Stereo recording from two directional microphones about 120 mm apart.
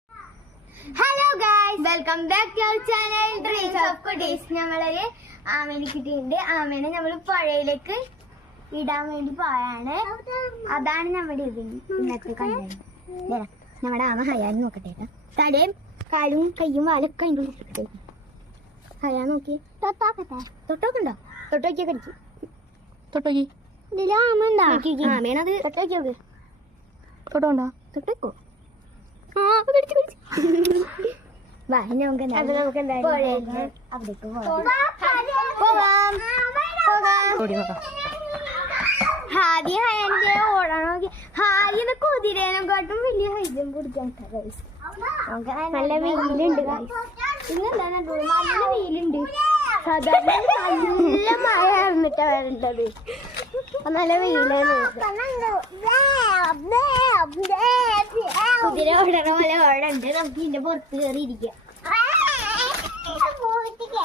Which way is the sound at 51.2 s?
25° left (ahead or behind).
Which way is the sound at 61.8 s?
15° right (ahead or behind).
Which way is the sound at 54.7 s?
5° left (ahead or behind).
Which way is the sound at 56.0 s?
40° left (ahead or behind).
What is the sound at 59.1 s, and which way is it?
A woman's voice, 80° right.